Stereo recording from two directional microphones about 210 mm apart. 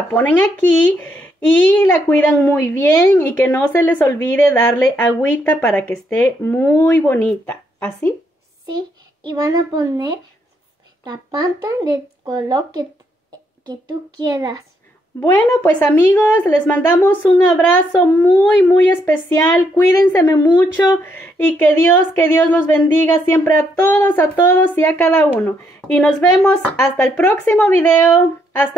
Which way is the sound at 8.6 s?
20° right (ahead or behind).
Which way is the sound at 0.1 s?
10° left (ahead or behind).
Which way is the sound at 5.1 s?
10° left (ahead or behind).